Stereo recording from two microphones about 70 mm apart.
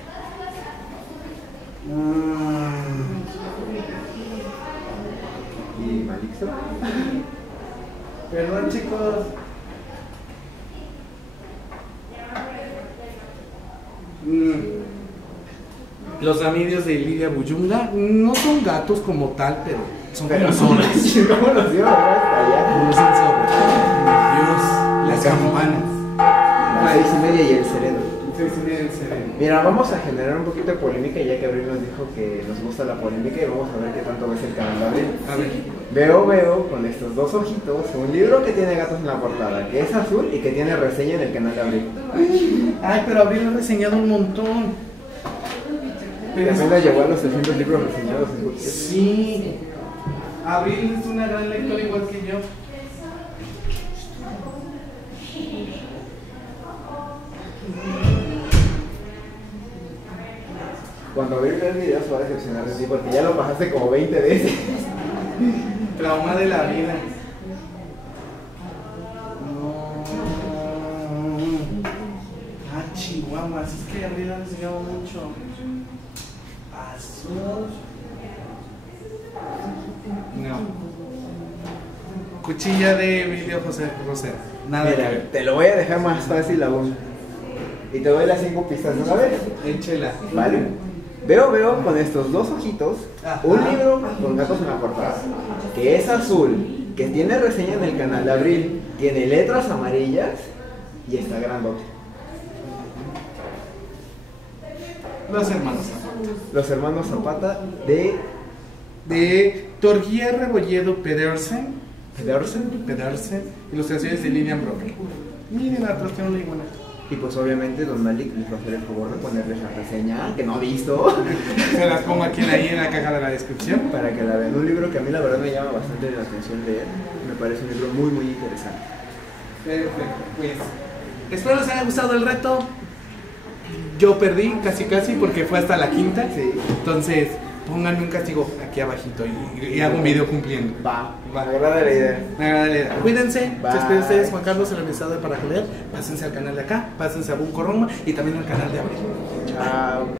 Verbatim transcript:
Hmm. Y balik sa. Perdón, chicos. Mm. Los amigos de Lidia Buyunga no son gatos como tal, pero son como zorras. ¿Cómo los dio? No son zorras. Dios, las campanas. La diez y media y el sereno. Seis y media y el sereno. Mira, vamos a generar un poquito de polémica, ya que Abril nos dijo que nos gusta la polémica, y vamos a ver qué tanto ves el canal de Abril. A ver. Veo, veo con estos dos ojitos un libro que tiene gatos en la portada, que es azul y que tiene reseña en el canal de Abril. Ay, pero Abril ha reseñado un montón. Apenas llegó a los trescientos libros reseñados. Sí. Abril es una gran lectora igual que yo. Cuando Abril vea el video se va a decepcionar de ti porque ya lo pasaste como veinte veces. Trauma de la vida. No. Ah, chihuahuas, es que Abril ha enseñado mucho. Azul. No. Cuchilla de Emilio José Rosero. Nada. Mira, te lo voy a dejar más fácil aún. Y te doy las cinco pistas de una vez. Échela. Vale. Veo, veo con estos dos ojitos. Ajá. Un libro con gatos en la portada, que es azul, que tiene reseña en el canal de Abril, tiene letras amarillas y está grandote. Los hermanos Zapata. Los hermanos Zapata de... De Torguía Rebolledo Pedersen. Pedersen. Pedersen. Ilustraciones de Lilian Brocker. Miren, atrás tiene una iguana. Y pues obviamente Don Malik les va a hacer el favor de ponerles la reseña, que no ha visto. Se las pongo aquí ahí en la caja de la descripción. Para que la vean. Un libro que a mí la verdad me llama bastante la atención de él. Me parece un libro muy muy interesante. Perfecto, pues espero les haya gustado el reto. Yo perdí casi casi porque fue hasta la quinta. Sí. Entonces pónganme un castigo aquí abajito y, y hago un video cumpliendo. Va, va. Me agrada la idea. Me agrada la idea. Cuídense. Se despide ustedes, Juan Carlos, el organizador de Para Leer. Pásense al canal de acá, pásense a Bunko Roma y también al canal de Abril. Chao.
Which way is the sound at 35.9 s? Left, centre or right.
Centre.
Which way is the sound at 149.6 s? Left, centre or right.
Centre.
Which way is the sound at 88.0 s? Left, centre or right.
Centre.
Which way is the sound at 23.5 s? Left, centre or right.
Centre.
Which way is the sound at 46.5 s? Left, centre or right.
Centre.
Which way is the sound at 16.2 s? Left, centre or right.
Centre.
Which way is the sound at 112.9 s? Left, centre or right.
Centre.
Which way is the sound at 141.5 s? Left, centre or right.
Centre.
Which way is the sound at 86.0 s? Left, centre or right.
Centre.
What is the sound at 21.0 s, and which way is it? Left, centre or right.
A man's voice, centre.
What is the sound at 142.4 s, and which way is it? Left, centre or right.
Speech, centre.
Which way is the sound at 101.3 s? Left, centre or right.
Centre.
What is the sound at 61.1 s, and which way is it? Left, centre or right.
Speech, centre.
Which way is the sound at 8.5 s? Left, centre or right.
Centre.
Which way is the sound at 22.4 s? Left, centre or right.
Centre.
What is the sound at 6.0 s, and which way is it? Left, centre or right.
Speech, centre.